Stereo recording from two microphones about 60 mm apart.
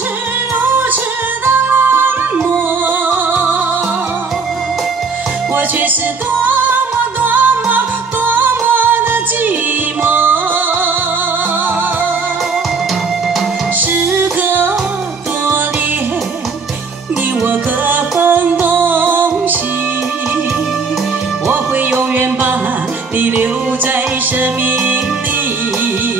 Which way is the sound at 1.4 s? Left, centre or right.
Right.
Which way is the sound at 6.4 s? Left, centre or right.
Right.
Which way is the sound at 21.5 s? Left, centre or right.
Right.